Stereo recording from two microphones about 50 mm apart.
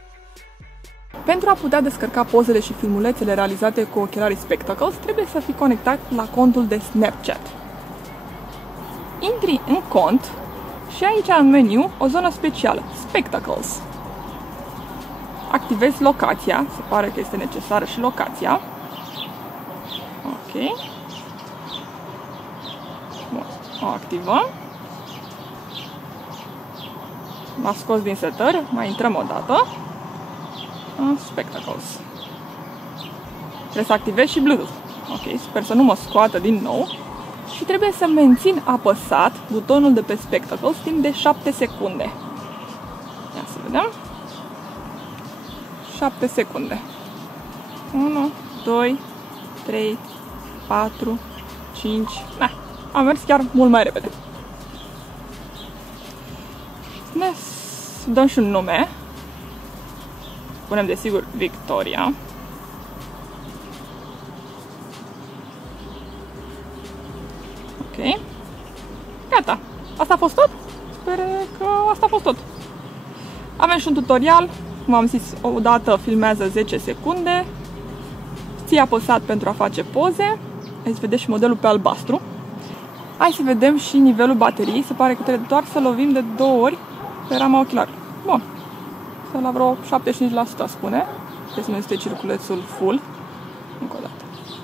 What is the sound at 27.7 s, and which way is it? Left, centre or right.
Speech, centre.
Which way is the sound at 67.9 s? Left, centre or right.
Centre.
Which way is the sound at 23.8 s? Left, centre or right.
Centre.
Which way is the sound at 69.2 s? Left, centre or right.
Centre.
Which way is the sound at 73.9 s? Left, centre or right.
Centre.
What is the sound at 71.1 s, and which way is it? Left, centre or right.
Speech, centre.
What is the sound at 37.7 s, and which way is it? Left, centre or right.
Speech, centre.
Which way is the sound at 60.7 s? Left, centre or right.
Centre.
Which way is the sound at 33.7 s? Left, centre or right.
Centre.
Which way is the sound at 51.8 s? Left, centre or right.
Right.